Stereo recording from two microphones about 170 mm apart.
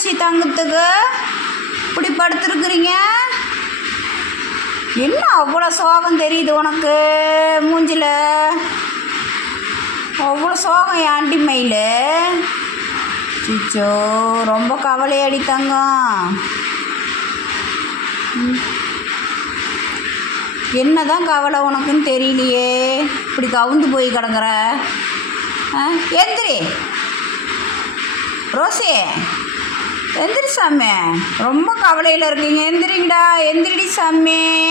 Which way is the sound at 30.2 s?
25° left (ahead or behind).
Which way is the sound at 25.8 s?
25° left (ahead or behind).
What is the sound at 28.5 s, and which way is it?
A woman's voice, 25° left (ahead or behind).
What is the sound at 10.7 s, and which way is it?
Speech, 15° left (ahead or behind).